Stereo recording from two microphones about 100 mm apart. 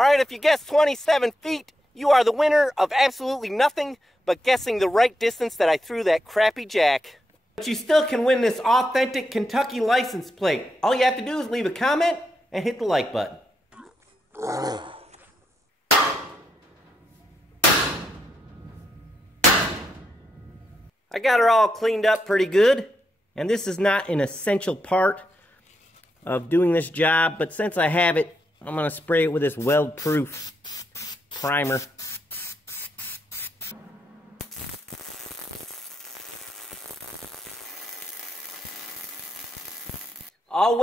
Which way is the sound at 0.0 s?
Centre (ahead or behind).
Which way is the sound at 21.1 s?
Centre (ahead or behind).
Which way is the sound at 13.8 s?
10° right (ahead or behind).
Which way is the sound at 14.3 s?
30° right (ahead or behind).